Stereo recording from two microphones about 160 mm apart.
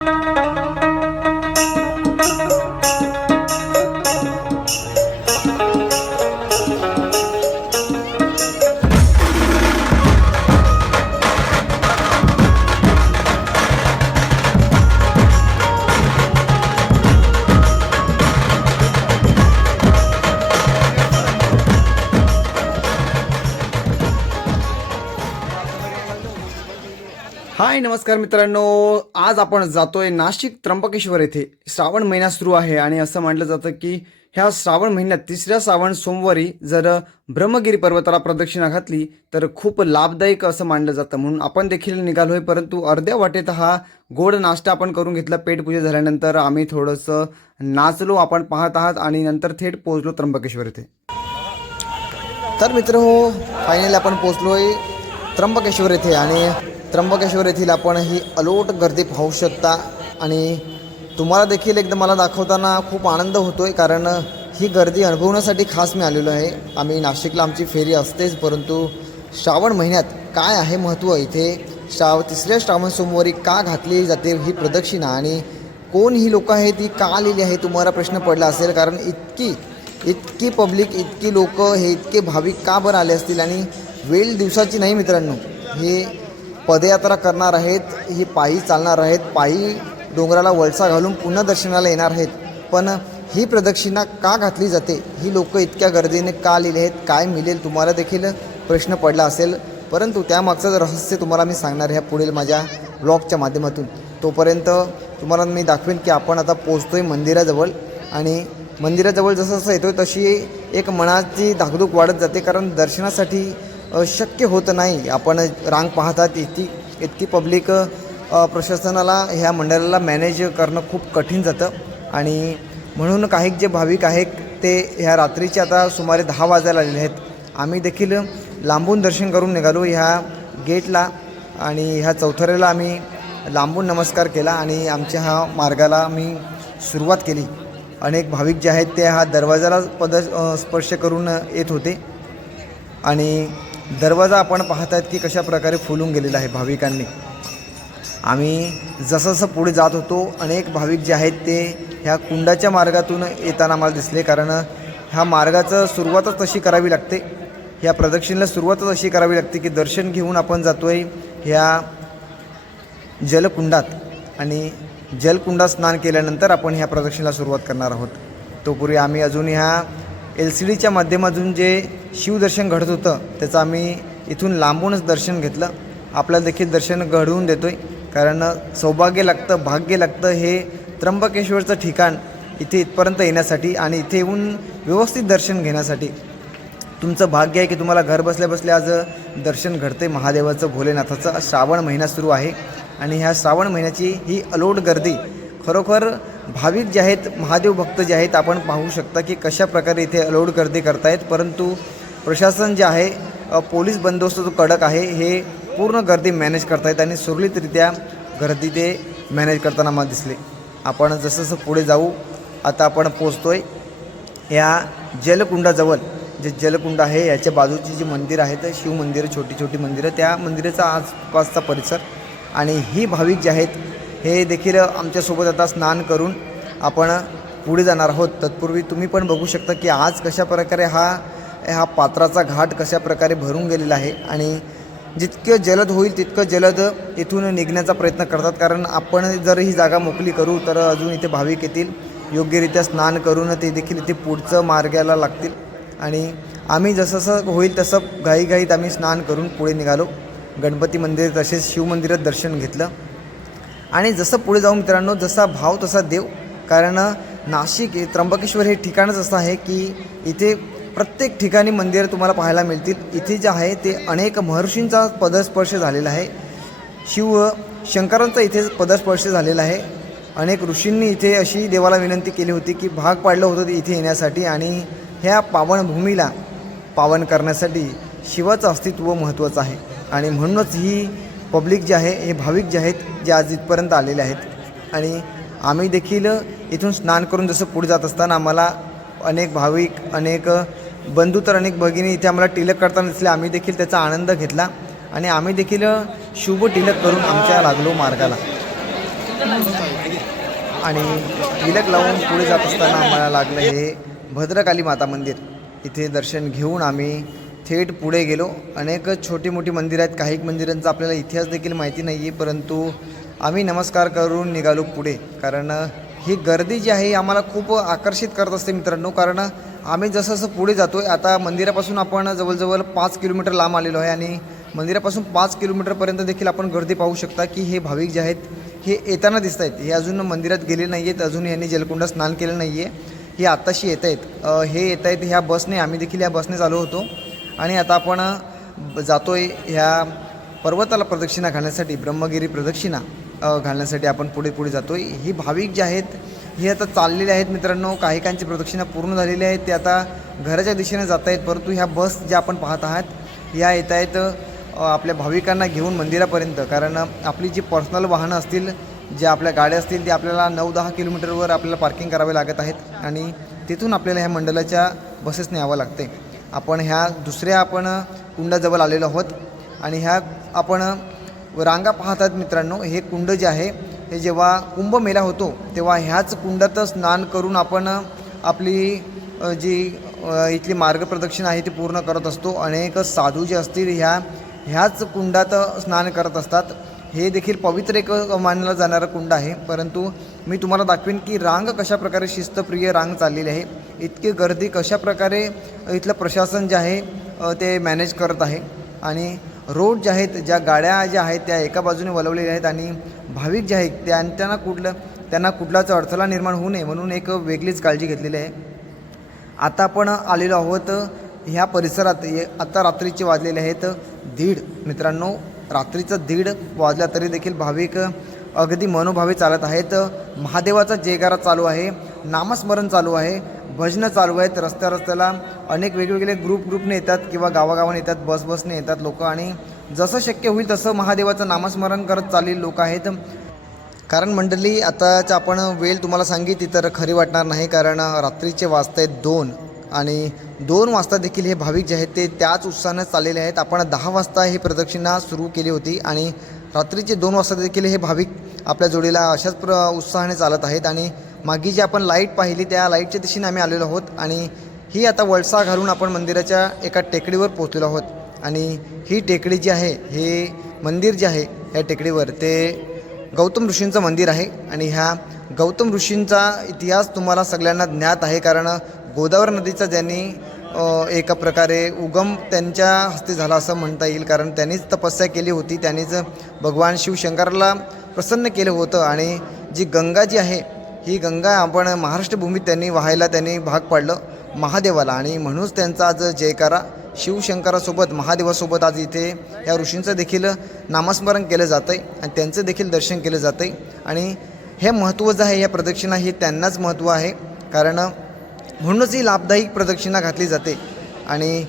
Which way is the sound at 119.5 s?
15° left (ahead or behind).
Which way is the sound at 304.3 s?
5° left (ahead or behind).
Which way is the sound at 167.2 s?
10° left (ahead or behind).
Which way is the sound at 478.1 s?
Centre (ahead or behind).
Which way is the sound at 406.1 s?
10° left (ahead or behind).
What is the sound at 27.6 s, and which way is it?
Speech, 25° left (ahead or behind).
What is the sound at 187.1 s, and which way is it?
A man's voice, 10° left (ahead or behind).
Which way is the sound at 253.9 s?
15° left (ahead or behind).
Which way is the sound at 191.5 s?
10° left (ahead or behind).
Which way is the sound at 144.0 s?
10° left (ahead or behind).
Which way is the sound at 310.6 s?
5° left (ahead or behind).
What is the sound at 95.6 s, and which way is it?
A man's voice, 20° left (ahead or behind).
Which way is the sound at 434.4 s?
20° left (ahead or behind).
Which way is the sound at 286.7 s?
10° left (ahead or behind).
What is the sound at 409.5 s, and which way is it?
A man's voice, 10° left (ahead or behind).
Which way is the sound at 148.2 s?
10° left (ahead or behind).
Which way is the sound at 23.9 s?
Centre (ahead or behind).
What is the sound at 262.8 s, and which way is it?
A man's voice, 15° left (ahead or behind).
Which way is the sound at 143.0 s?
15° left (ahead or behind).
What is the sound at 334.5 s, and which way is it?
A man's voice, 5° left (ahead or behind).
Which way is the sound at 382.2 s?
5° left (ahead or behind).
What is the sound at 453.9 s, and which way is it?
A man's voice, 15° left (ahead or behind).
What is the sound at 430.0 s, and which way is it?
A man's voice, 10° left (ahead or behind).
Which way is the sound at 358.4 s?
10° left (ahead or behind).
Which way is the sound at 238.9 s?
15° left (ahead or behind).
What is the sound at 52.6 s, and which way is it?
A man's voice, 25° left (ahead or behind).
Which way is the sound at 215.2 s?
10° left (ahead or behind).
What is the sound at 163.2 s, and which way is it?
A man's voice, 10° left (ahead or behind).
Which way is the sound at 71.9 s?
30° left (ahead or behind).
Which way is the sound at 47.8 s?
20° left (ahead or behind).